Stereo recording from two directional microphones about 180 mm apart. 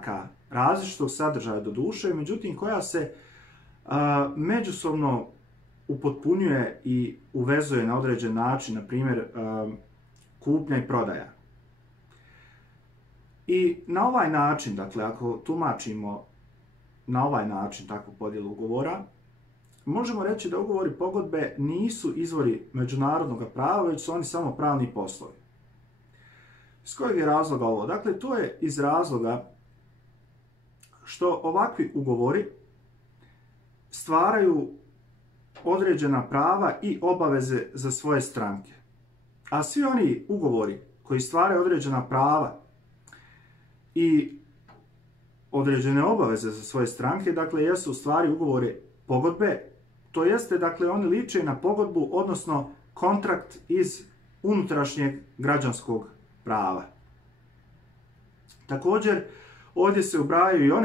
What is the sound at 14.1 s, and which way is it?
Speech, 15° right (ahead or behind).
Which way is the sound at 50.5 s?
15° right (ahead or behind).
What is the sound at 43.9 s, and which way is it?
Speech, 15° right (ahead or behind).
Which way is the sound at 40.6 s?
15° right (ahead or behind).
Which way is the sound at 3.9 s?
15° right (ahead or behind).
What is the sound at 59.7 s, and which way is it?
Speech, 15° right (ahead or behind).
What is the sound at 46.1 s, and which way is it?
Speech, 15° right (ahead or behind).